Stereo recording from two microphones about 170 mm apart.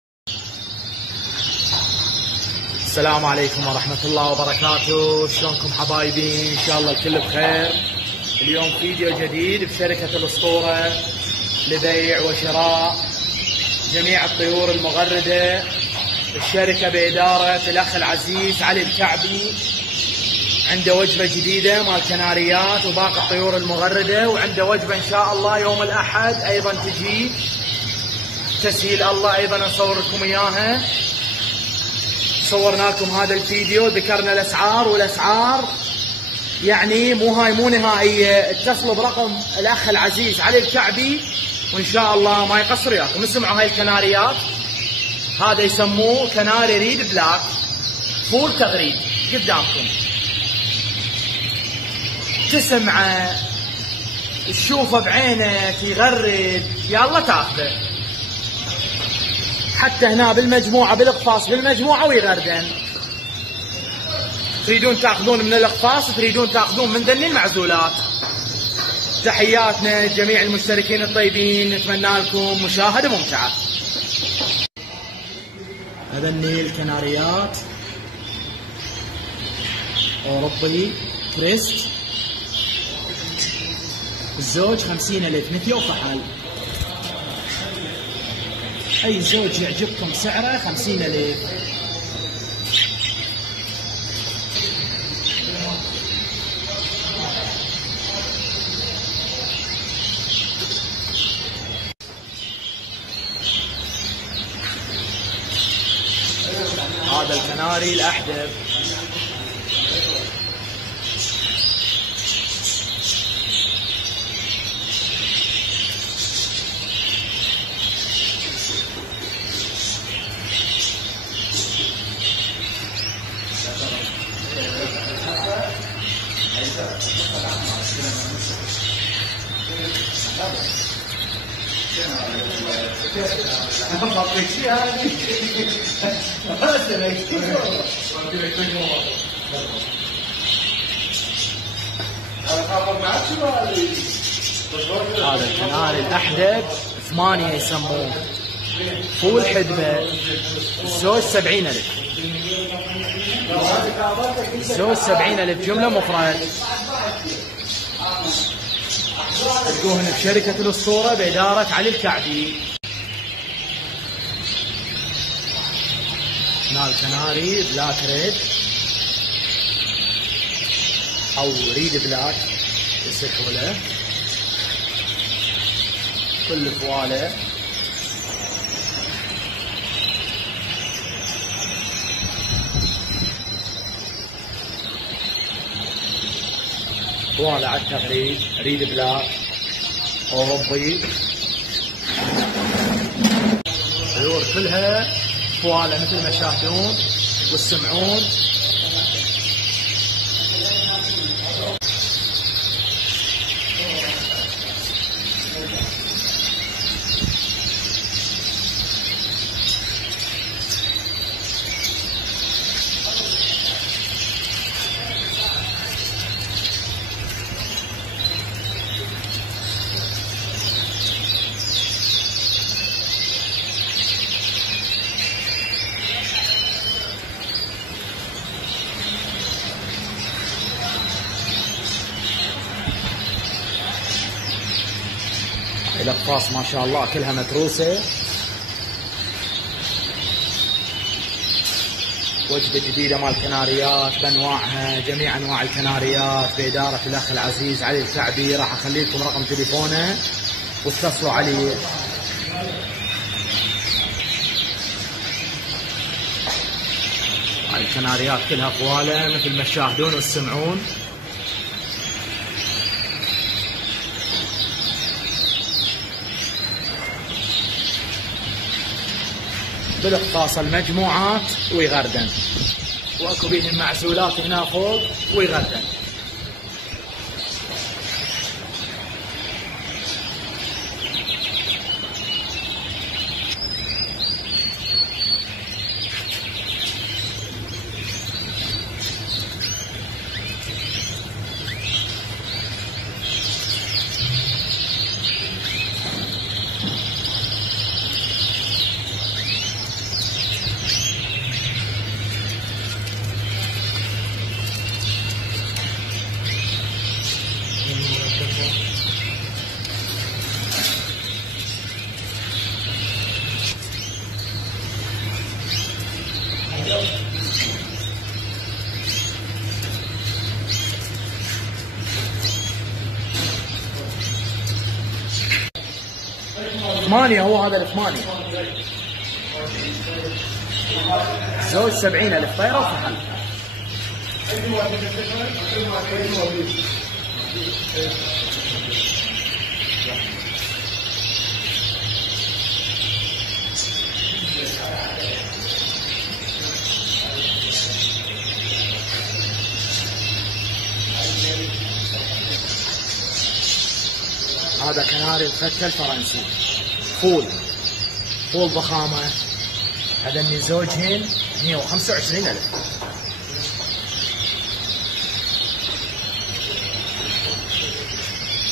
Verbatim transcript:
السلام عليكم ورحمة الله وبركاته. شلونكم حبايبي؟ إن شاء الله الكل بخير. اليوم فيديو جديد بشركة الأسطورة لبيع وشراء جميع الطيور المغردة. الشركة بإدارة الأخ العزيز علي الكعبي عنده وجبة جديدة مال كناريات وباقي الطيور المغردة، وعنده وجبة إن شاء الله يوم الأحد أيضا تجي تسهيل الله، أيضا نصور لكم إياها. صورنا لكم هذا الفيديو، ذكرنا الأسعار، والأسعار يعني مو هاي مو نهائية. اتصلوا برقم الأخ العزيز علي الكعبي وإن شاء الله ما يقصر وياكم. اسمعوا هاي الكناريات، هذا يسموه كناري ريد بلاك فول تغريد قدامكم. تسمعه تشوفه بعينك يغرد يلا تاخذه، حتى هنا بالمجموعة بالإقفاص بالمجموعة ويغردن. تريدون تاخذون من الإقفاص، تريدون تاخذون من ذني المعزولات. تحياتنا لجميع المشتركين الطيبين، نتمنى لكم مشاهدة ممتعة. هذني الكناريات أوروبي كريست، الزوج خمسين ألف نثية وفحل. أي زوج يعجبكم سعره خمسين ألف. هذا الكناري الأحدب هذا الكناري الأحدب ثمانية يسموه فول حدبة، الزوج سبعين ألف. الزوج سبعين ألف جملة مفرد. تلقوهن بشركة الأسطورة بإدارة علي الكعبي. هنا الكناري بلاك ريد أو ريد بلاك يصيحوا له، كل فواله. طوال على التغريد، ريد بلاك أوروبي، طيور كلها طوالة مثل ما تشاهدون وتسمعون. الأقفاص ما شاء الله كلها متروسة، وجبة جديدة مال الكناريات بأنواعها، جميع أنواع الكناريات بإدارة الأخ العزيز علي الكعبي. راح أخلي لكم رقم تليفونه واتصلوا عليه. الكناريات كلها طوالة مثل ما تشاهدون وتسمعون. بالاختصاص المجموعات ويغردن، واكو بيهم معزولات هنا فوق ويغردن. ثمانية هو هذا الثمانية، زوج سبعين ألف طيرة وفحل. هذا كناري الفتة الفرنسي فول فول ضخامة، هذا اللي زوجهن مية وخمسة وعشرين ألف.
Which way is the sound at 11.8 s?
5° right (ahead or behind).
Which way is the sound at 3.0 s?
Centre (ahead or behind).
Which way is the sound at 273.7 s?
Centre (ahead or behind).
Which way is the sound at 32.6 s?
Centre (ahead or behind).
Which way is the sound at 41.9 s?
5° right (ahead or behind).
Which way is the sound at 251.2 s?
10° right (ahead or behind).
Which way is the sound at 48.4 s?
10° left (ahead or behind).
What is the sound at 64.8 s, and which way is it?
Speech, 10° right (ahead or behind).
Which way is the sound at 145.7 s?
Centre (ahead or behind).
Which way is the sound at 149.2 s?
5° left (ahead or behind).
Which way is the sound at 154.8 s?
Centre (ahead or behind).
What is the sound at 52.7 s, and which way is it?
Speech, 10° left (ahead or behind).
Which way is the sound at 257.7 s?
Centre (ahead or behind).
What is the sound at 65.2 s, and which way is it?
Speech, 5° left (ahead or behind).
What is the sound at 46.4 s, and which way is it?
Speech, 5° left (ahead or behind).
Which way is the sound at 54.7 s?
15° left (ahead or behind).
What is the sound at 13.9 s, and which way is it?
A man's voice, centre (ahead or behind).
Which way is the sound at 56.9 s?
Centre (ahead or behind).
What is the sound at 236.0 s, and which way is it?
Speech, centre (ahead or behind).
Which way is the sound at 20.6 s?
Centre (ahead or behind).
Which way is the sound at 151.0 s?
Centre (ahead or behind).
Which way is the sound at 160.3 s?
5° left (ahead or behind).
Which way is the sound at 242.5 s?
5° left (ahead or behind).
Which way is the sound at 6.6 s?
Centre (ahead or behind).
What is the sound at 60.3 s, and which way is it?
Speech, 20° right (ahead or behind).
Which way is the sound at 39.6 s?
25° right (ahead or behind).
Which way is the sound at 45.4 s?
10° left (ahead or behind).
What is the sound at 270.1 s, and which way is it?
Speech, centre (ahead or behind).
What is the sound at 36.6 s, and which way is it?
A man's voice, 10° right (ahead or behind).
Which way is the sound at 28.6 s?
Centre (ahead or behind).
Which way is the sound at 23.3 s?
5° right (ahead or behind).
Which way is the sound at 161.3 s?
Centre (ahead or behind).